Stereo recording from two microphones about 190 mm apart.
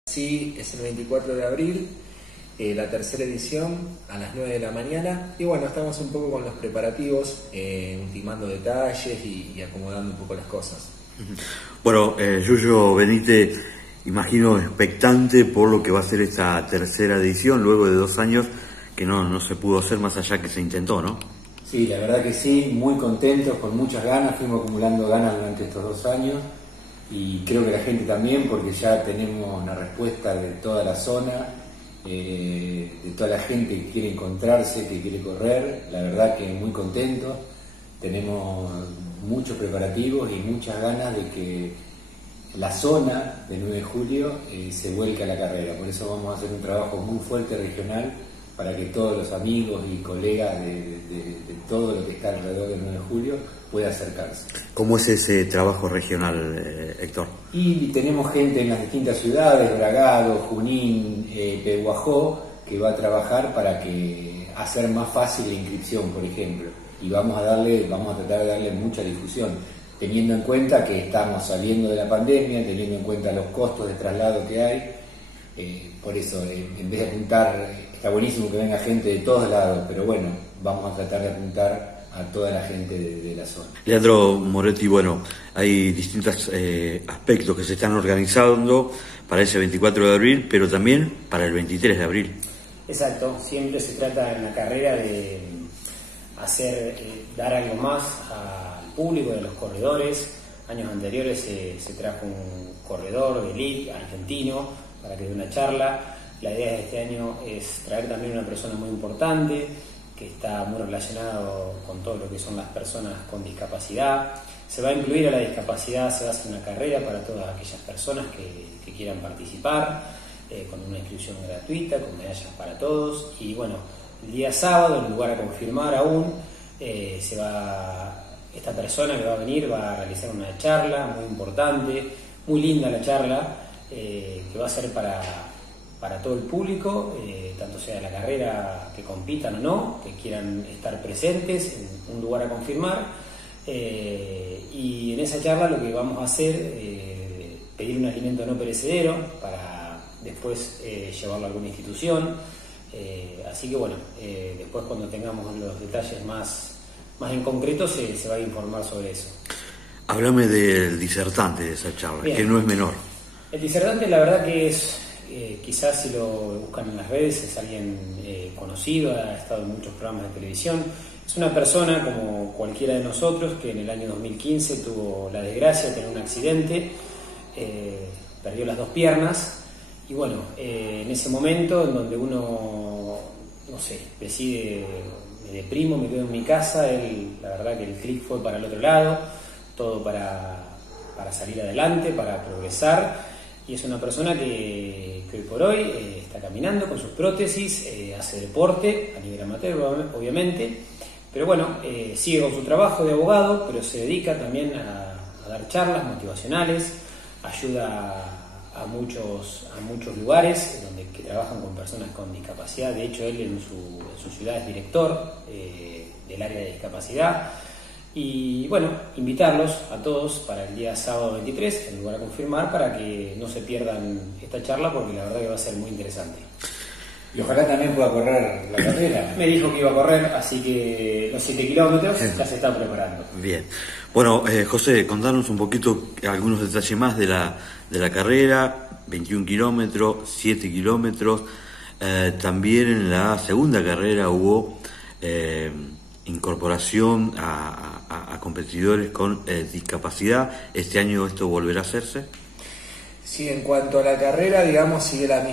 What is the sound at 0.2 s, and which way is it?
Speech, centre (ahead or behind).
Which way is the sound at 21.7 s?
15° left (ahead or behind).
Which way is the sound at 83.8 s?
5° left (ahead or behind).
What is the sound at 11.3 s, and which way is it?
A man's voice, centre (ahead or behind).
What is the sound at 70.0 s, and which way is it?
Speech, 20° left (ahead or behind).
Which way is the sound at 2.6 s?
Centre (ahead or behind).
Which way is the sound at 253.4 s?
Centre (ahead or behind).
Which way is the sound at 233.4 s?
5° right (ahead or behind).